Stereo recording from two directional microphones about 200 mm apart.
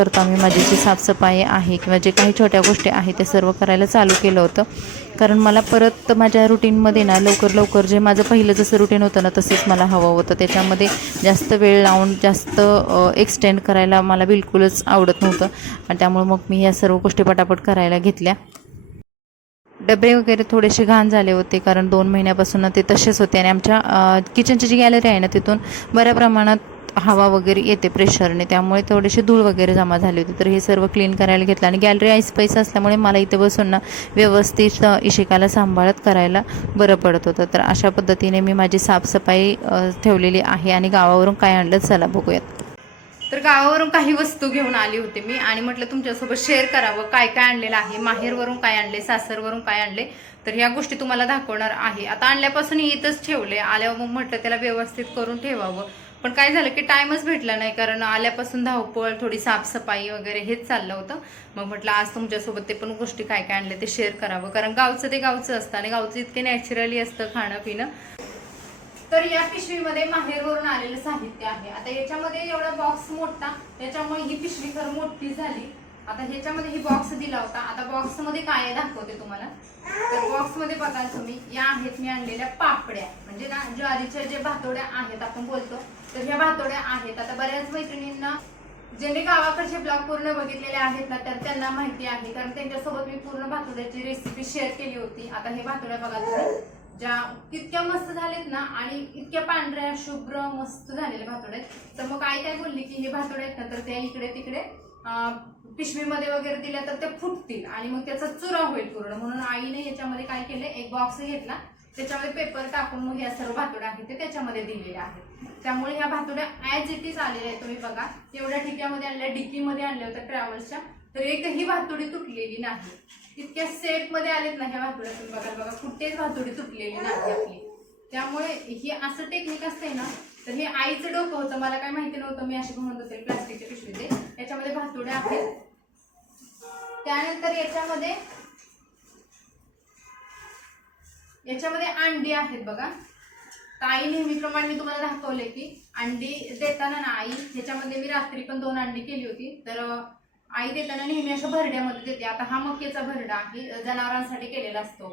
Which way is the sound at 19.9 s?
45° right (ahead or behind).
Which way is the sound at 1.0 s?
50° right (ahead or behind).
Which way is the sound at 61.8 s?
5° left (ahead or behind).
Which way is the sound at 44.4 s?
5° left (ahead or behind).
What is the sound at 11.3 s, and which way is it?
Speech, 45° right (ahead or behind).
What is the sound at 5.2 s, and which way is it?
Speech, 45° right (ahead or behind).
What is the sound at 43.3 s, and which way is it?
A woman's voice, 5° left (ahead or behind).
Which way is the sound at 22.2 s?
45° right (ahead or behind).